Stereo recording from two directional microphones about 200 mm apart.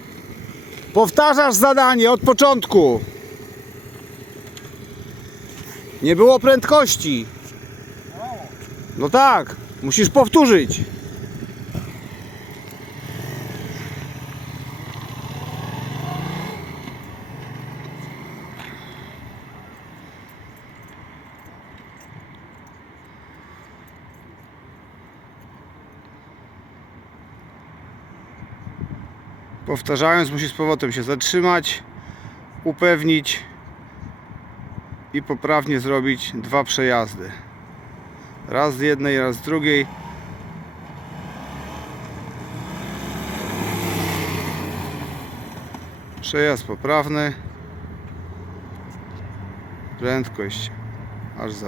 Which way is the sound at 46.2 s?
5° left (ahead or behind).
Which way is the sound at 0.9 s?
15° left (ahead or behind).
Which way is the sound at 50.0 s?
5° left (ahead or behind).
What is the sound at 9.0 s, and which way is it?
Speech, 15° left (ahead or behind).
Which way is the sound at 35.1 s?
5° left (ahead or behind).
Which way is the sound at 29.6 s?
5° left (ahead or behind).